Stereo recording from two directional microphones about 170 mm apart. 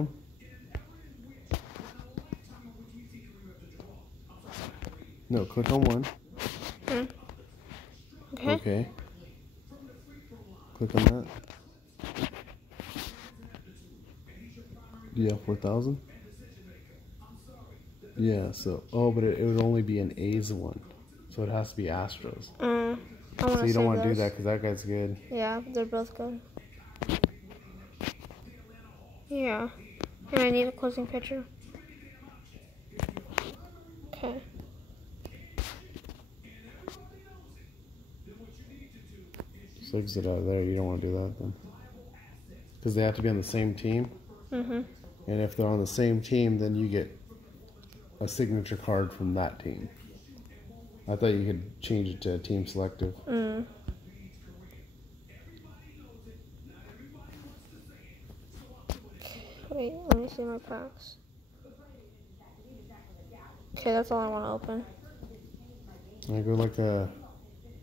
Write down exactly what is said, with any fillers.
No, click on one. Mm. Okay. Okay. Click on that. Yeah, four thousand? Yeah, so, oh, but it, it would only be an A's one. So it has to be Astros. Mm, I so you don't want to do that because that guy's good. Yeah, they're both good. Yeah. And I need a closing picture. Okay. Just exit out of there. You don't want to do that then. Because they have to be on the same team. Mm-hmm. And if they're on the same team, then you get a signature card from that team. I thought you could change it to team selective. Mm. Wait, let me see my packs. Okay, that's all I want to open. I go like a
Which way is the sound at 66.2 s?
30° left (ahead or behind).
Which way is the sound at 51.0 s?
35° left (ahead or behind).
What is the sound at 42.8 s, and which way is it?
Speech, 30° left (ahead or behind).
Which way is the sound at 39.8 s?
25° left (ahead or behind).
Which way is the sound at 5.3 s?
20° left (ahead or behind).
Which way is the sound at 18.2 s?
30° left (ahead or behind).